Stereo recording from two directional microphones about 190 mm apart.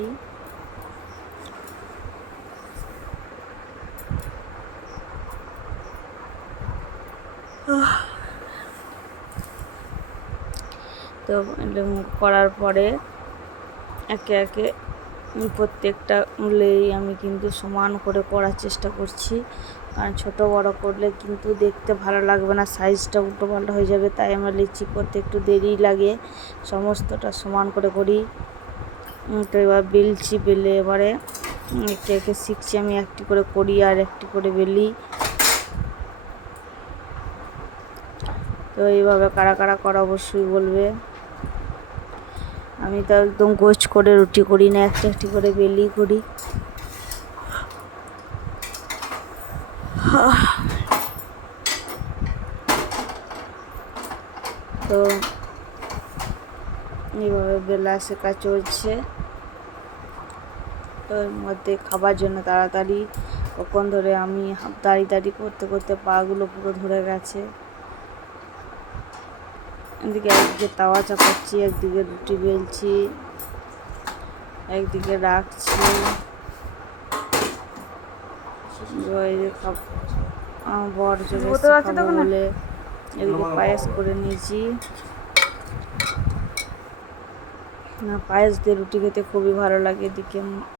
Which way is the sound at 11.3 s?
40° right (ahead or behind).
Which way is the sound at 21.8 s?
35° right (ahead or behind).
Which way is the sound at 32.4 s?
40° right (ahead or behind).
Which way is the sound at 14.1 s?
40° right (ahead or behind).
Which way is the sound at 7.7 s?
35° right (ahead or behind).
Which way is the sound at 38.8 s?
40° right (ahead or behind).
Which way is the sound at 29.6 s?
45° right (ahead or behind).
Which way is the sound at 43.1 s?
45° right (ahead or behind).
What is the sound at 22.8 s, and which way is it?
Speech, 40° right (ahead or behind).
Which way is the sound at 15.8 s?
40° right (ahead or behind).